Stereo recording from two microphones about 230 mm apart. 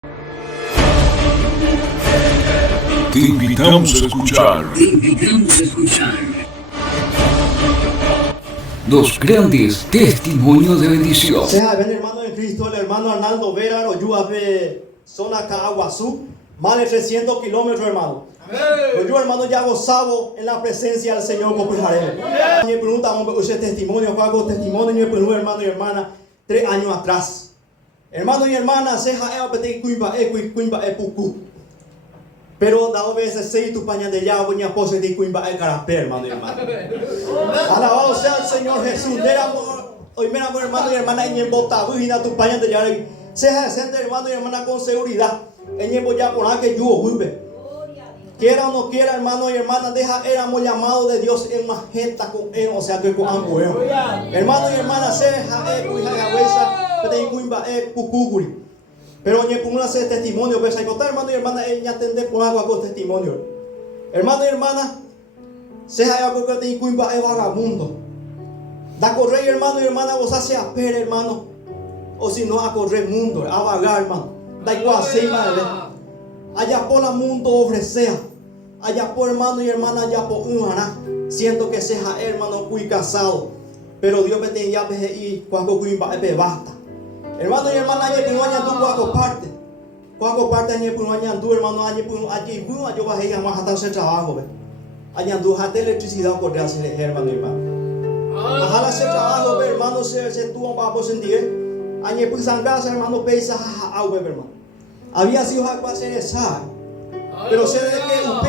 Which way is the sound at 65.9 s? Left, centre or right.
Left.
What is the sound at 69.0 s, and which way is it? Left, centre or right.
Speech, left.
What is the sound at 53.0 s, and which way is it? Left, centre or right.
A man's voice, left.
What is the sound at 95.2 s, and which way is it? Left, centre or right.
Speech, left.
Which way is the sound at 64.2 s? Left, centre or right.
Left.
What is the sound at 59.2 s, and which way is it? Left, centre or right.
A man's voice, left.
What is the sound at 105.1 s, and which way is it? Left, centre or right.
Speech, left.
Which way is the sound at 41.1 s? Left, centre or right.
Left.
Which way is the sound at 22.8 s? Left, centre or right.
Left.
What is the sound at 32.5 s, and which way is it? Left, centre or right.
A man's voice, left.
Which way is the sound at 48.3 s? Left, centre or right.
Left.